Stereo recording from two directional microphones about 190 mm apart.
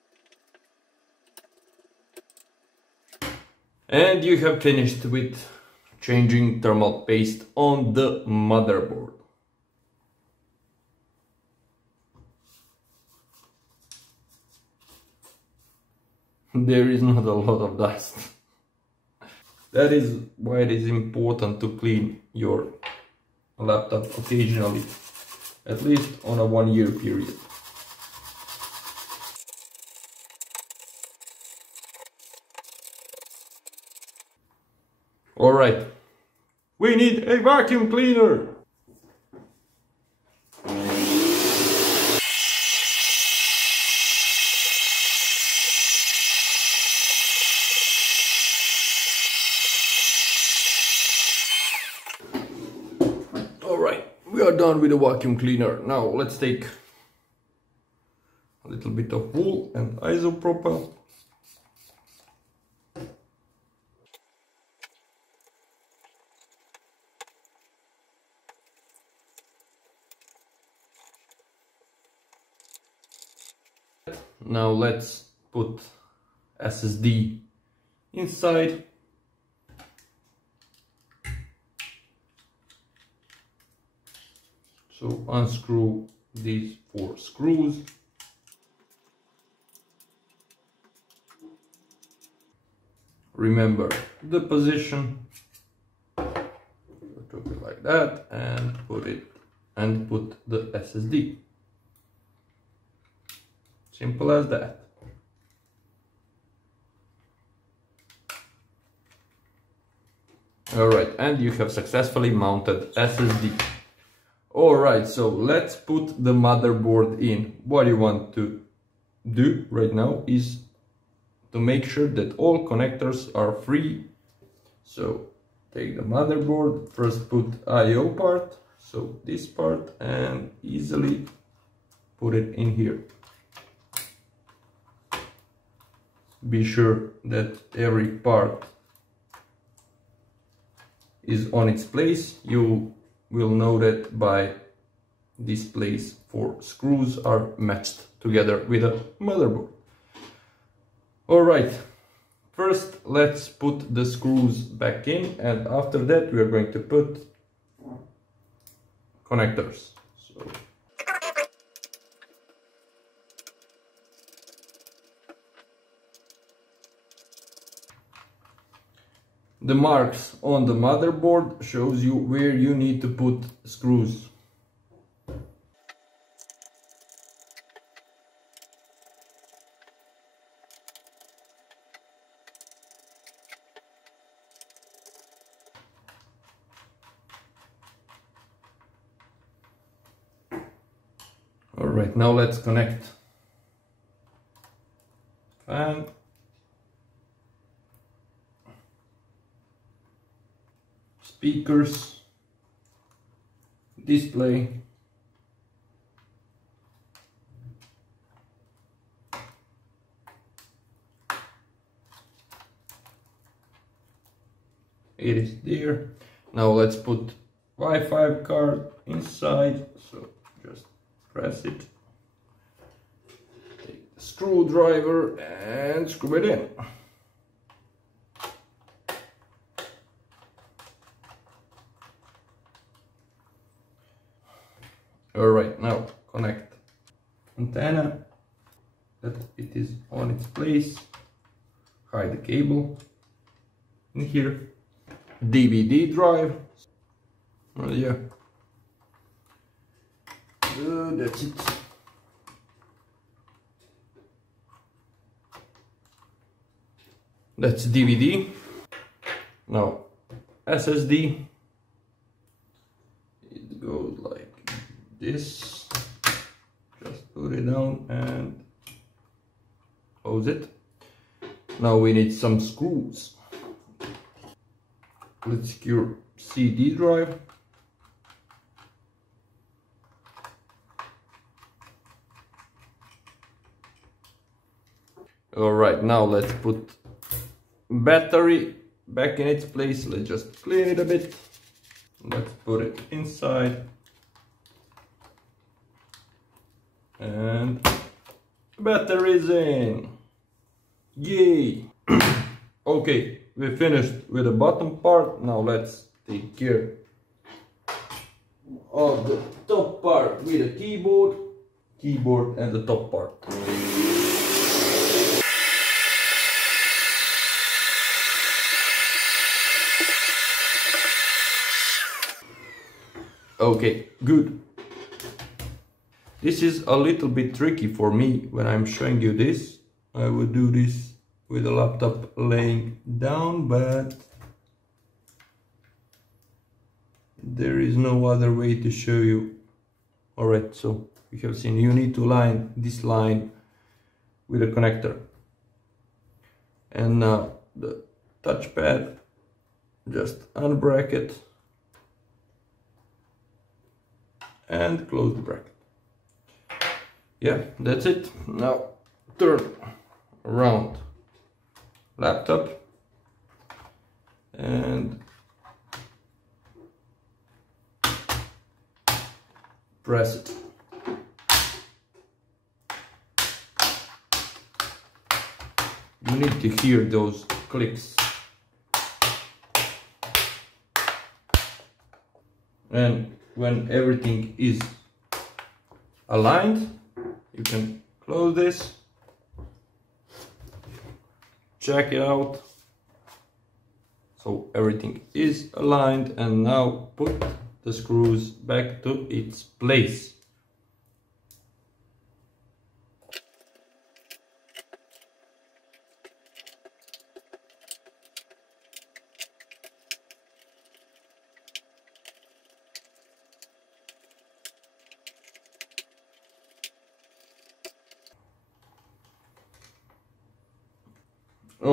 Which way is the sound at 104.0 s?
10° right (ahead or behind).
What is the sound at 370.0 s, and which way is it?
Speech, 15° right (ahead or behind).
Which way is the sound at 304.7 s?
10° right (ahead or behind).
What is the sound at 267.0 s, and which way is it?
Speech, centre (ahead or behind).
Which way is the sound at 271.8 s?
10° left (ahead or behind).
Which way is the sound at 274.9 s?
5° right (ahead or behind).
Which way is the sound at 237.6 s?
5° right (ahead or behind).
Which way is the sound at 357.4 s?
Centre (ahead or behind).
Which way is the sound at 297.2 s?
10° right (ahead or behind).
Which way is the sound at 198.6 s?
5° right (ahead or behind).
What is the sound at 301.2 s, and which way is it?
A man's voice, 15° right (ahead or behind).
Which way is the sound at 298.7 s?
10° right (ahead or behind).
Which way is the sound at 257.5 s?
Centre (ahead or behind).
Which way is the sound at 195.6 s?
5° right (ahead or behind).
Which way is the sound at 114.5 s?
10° right (ahead or behind).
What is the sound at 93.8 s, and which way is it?
Speech, 10° right (ahead or behind).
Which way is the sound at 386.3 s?
5° right (ahead or behind).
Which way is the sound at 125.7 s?
20° right (ahead or behind).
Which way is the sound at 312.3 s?
10° left (ahead or behind).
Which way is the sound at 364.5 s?
10° right (ahead or behind).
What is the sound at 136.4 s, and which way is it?
Speech, 5° right (ahead or behind).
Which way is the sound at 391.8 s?
10° right (ahead or behind).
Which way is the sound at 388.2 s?
5° right (ahead or behind).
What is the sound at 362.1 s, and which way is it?
Speech, 5° right (ahead or behind).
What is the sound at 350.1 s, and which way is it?
Speech, centre (ahead or behind).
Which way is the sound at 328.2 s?
5° left (ahead or behind).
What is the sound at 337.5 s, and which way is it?
Speech, 5° left (ahead or behind).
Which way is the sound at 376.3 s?
Centre (ahead or behind).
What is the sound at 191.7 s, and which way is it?
Speech, 5° right (ahead or behind).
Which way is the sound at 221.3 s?
10° right (ahead or behind).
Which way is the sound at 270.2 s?
5° right (ahead or behind).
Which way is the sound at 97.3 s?
15° right (ahead or behind).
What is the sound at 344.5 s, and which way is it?
Speech, centre (ahead or behind).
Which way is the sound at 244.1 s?
Centre (ahead or behind).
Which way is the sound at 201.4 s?
5° right (ahead or behind).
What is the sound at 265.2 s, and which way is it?
Typewriter, centre (ahead or behind).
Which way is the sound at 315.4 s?
Centre (ahead or behind).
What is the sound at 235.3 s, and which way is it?
Speech, 10° right (ahead or behind).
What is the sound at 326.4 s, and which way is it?
Speech, centre (ahead or behind).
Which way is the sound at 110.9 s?
5° right (ahead or behind).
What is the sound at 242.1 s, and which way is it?
Speech, 5° right (ahead or behind).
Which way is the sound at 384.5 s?
5° left (ahead or behind).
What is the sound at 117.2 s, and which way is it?
Speech, 10° right (ahead or behind).